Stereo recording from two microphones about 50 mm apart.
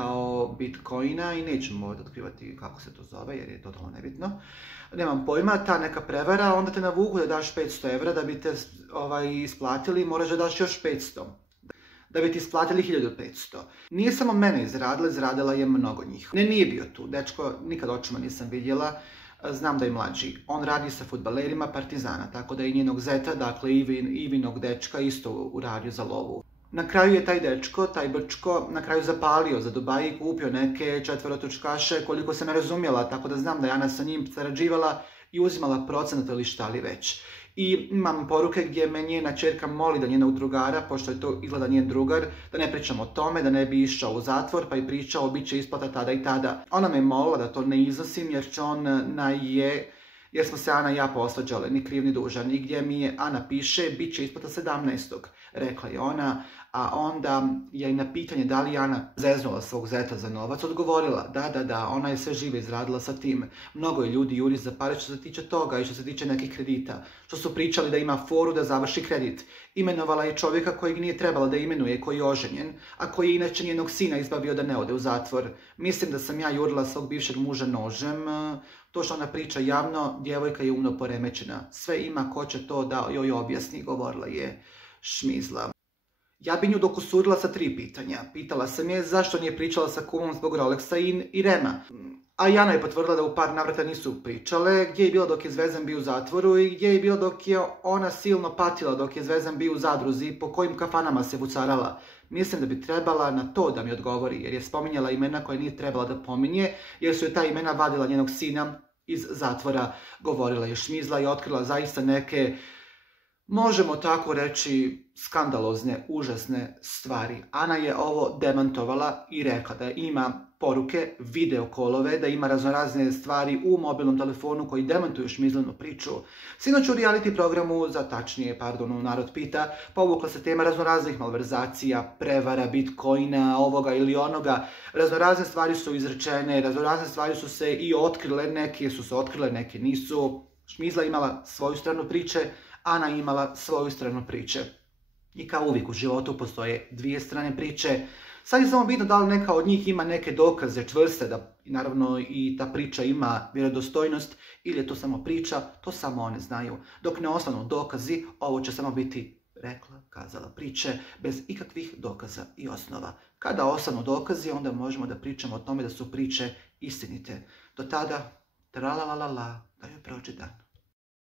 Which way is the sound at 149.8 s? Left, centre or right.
Right.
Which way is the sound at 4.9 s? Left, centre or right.
Right.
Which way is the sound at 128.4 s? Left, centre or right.
Right.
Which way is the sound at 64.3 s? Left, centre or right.
Right.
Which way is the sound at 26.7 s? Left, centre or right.
Right.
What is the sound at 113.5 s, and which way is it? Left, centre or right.
Speech, right.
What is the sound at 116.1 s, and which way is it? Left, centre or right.
Speech, right.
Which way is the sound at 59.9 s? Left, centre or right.
Right.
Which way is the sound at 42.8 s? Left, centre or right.
Right.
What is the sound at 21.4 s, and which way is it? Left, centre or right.
Speech, right.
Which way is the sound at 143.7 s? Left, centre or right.
Centre.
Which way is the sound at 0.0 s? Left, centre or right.
Right.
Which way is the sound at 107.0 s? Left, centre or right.
Right.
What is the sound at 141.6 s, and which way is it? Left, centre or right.
Speech, centre.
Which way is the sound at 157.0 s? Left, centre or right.
Centre.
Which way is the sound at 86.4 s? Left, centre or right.
Right.